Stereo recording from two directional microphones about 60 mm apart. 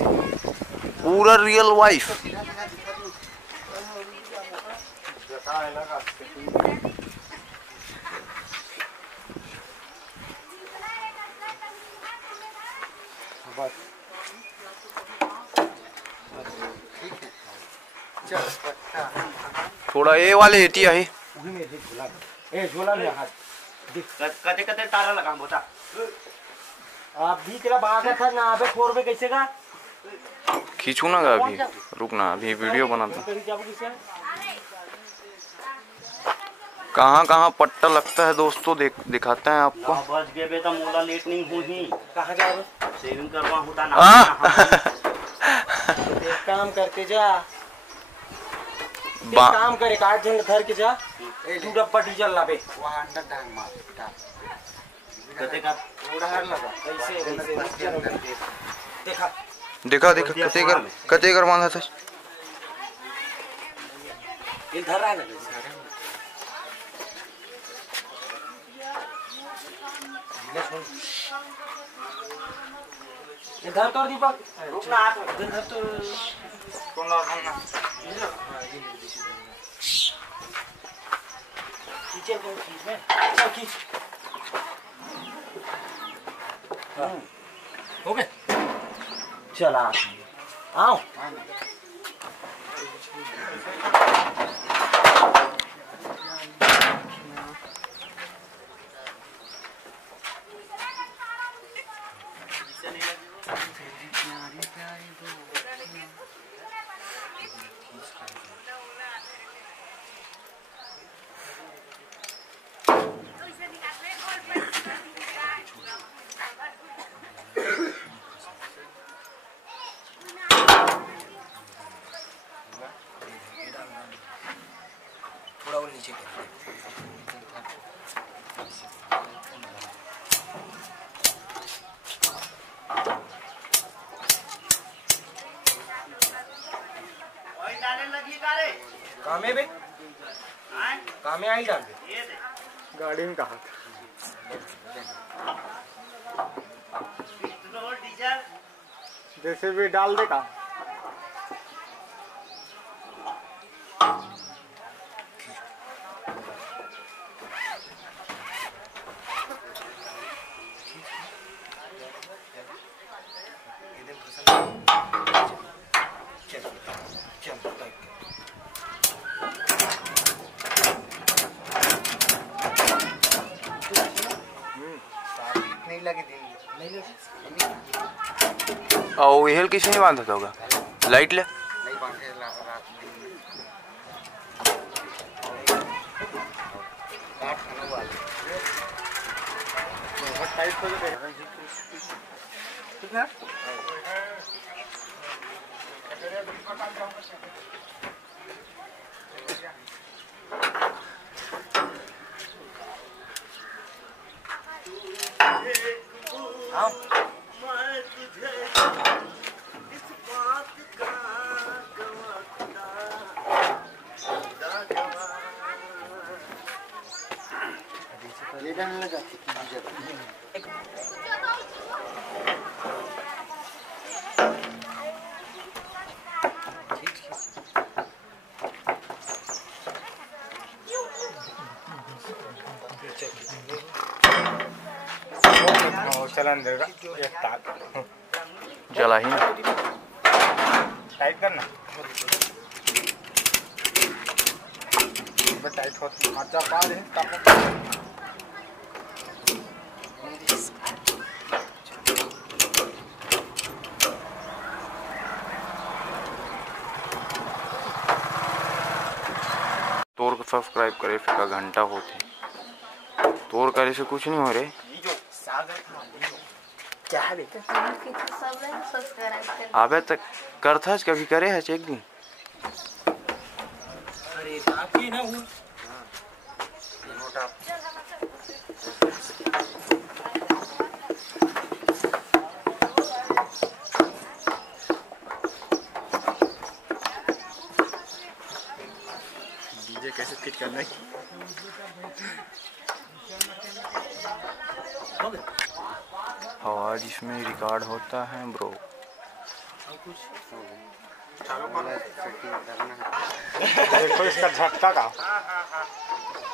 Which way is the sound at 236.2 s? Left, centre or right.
Left.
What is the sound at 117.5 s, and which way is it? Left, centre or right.
Cough, centre.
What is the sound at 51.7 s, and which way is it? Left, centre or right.
Speech, centre.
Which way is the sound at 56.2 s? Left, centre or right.
Centre.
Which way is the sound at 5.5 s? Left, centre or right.
Left.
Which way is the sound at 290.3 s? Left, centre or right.
Left.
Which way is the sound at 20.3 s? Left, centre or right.
Centre.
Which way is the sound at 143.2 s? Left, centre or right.
Right.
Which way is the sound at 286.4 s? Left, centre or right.
Left.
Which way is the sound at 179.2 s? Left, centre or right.
Centre.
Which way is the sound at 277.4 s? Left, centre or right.
Left.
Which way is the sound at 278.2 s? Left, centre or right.
Left.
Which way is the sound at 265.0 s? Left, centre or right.
Left.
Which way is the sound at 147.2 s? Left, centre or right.
Centre.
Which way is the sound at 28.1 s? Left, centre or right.
Right.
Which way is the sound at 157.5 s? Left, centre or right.
Centre.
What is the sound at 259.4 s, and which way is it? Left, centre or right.
Vehicle, left.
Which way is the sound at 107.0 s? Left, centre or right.
Right.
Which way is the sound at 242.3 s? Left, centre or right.
Centre.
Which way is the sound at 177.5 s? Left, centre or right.
Centre.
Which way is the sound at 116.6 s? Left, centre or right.
Right.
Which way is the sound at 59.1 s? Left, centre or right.
Left.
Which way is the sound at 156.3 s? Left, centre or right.
Centre.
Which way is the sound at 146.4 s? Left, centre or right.
Left.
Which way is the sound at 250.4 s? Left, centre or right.
Centre.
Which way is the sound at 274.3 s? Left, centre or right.
Centre.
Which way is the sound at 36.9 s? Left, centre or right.
Centre.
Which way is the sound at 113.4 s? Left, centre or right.
Right.